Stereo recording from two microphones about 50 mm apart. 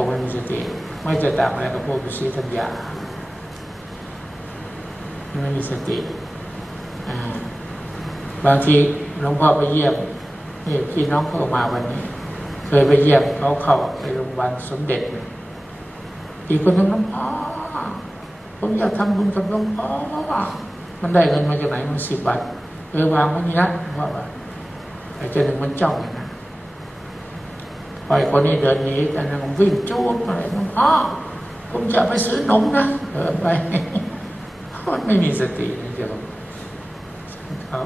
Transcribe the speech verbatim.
ไม่มีสติไม่จะต่างอะไรกับพวกฤาษีทัญญาไม่มีสติบางทีหลวงพ่อไปเยี่ยมนี่พี่น้องเข้ามาวันนี้เคยไปเยี่ยมเขาเข้าไปโรงพยาบาลสมเด็จอีกคนนึงหลวงพ่อผมอยากทำบุญกับหลวงพ่อมันได้เงินมาจากไหนมันสิบบาทเออวางไว้นี่นะว่าว่าไอ้เจ้าหนึ่งมันจ้องอย่างนั้นพอไอ้คนนี้เดินหนีแต่นั่งวิ่งจูดมาเลยหลวงพ่อผมจะไปซื้อนมนะเออไปมันไม่มีสตินี่เจ้าเขา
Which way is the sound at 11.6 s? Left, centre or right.
Centre.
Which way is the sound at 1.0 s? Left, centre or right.
Left.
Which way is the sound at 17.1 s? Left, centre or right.
Left.